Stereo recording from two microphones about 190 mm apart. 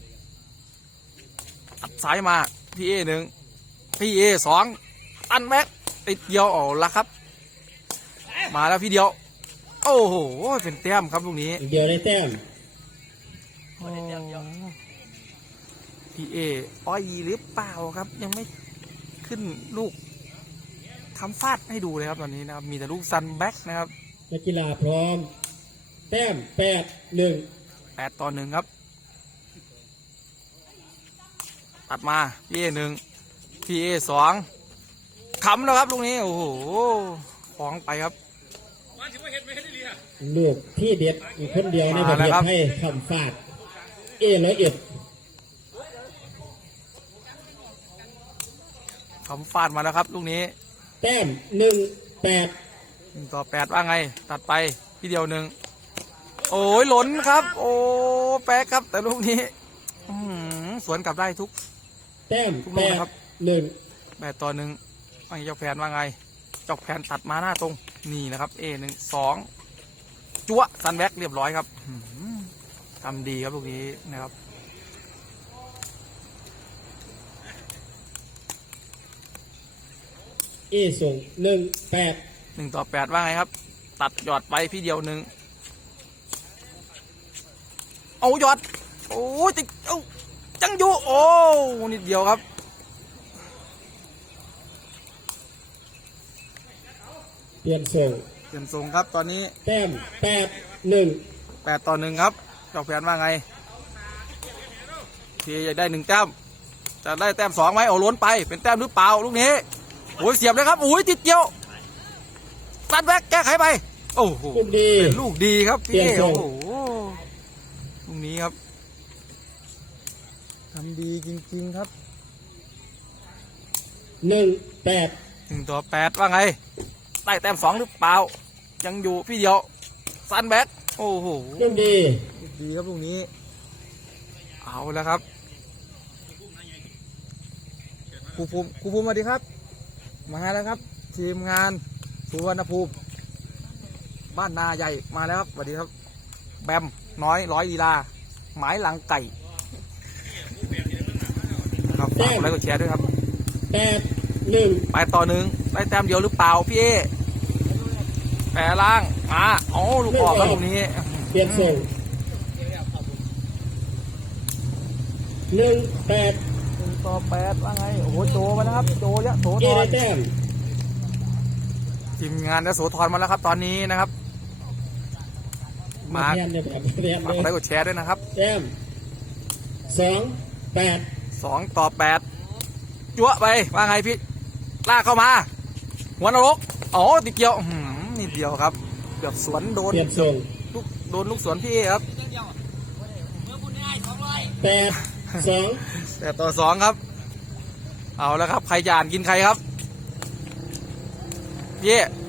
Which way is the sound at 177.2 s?
10° left (ahead or behind).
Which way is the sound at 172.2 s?
10° left (ahead or behind).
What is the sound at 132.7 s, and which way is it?
Speech, 25° left (ahead or behind).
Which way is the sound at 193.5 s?
30° right (ahead or behind).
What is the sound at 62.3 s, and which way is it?
Speech, 45° right (ahead or behind).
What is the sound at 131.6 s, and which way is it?
Speech, 45° right (ahead or behind).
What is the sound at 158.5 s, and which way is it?
Speech, centre (ahead or behind).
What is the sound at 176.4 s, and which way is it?
Speech, 40° right (ahead or behind).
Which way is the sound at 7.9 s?
Centre (ahead or behind).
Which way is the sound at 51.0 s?
45° right (ahead or behind).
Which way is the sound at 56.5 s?
Centre (ahead or behind).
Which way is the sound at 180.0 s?
45° right (ahead or behind).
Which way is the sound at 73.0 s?
10° left (ahead or behind).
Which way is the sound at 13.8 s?
Centre (ahead or behind).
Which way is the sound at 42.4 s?
45° right (ahead or behind).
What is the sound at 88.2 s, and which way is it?
Speech, centre (ahead or behind).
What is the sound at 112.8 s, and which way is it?
A man's voice, centre (ahead or behind).